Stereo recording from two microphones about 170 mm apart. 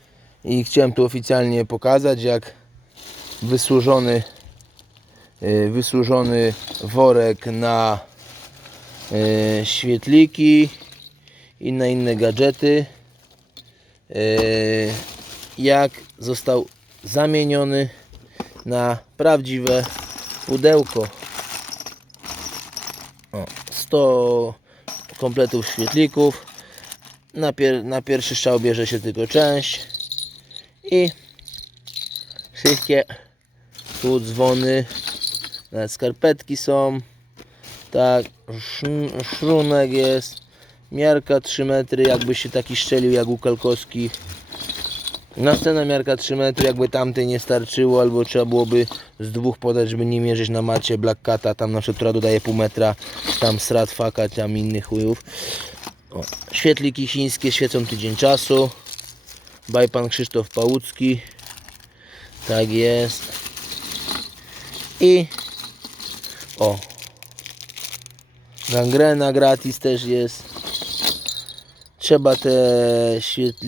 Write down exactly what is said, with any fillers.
I chciałem tu oficjalnie pokazać, jak wysłużony wysłużony worek na świetliki i na inne gadżety, jak został zamieniony na prawdziwe pudełko. O, sto kompletów świetlików. Na, pier na pierwszy strzał bierze się tylko część i wszystkie tu dzwony, nawet skarpetki są, tak, szrunek jest, miarka trzy metry, jakby się taki szczelił jak u Kalkowski. Następna miarka trzy metry, jakby tamtej nie starczyło, albo trzeba byłoby z dwóch podać, żeby nie mierzyć na macie Black Cata, tam na przykład, która dodaje pół metra, tam Stratfaka, tam innych chujów. O, świetliki chińskie świecą tydzień czasu, by pan Krzysztof Pałucki, tak jest. I o, gangrena gratis też jest. Trzeba te świetli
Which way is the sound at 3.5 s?
5° right (ahead or behind).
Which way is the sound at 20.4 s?
5° right (ahead or behind).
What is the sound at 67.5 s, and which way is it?
Crumpling, 90° left.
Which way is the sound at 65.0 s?
5° right (ahead or behind).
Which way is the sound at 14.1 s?
Centre (ahead or behind).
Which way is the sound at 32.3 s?
Centre (ahead or behind).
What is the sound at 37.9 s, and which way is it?
Speech, centre (ahead or behind).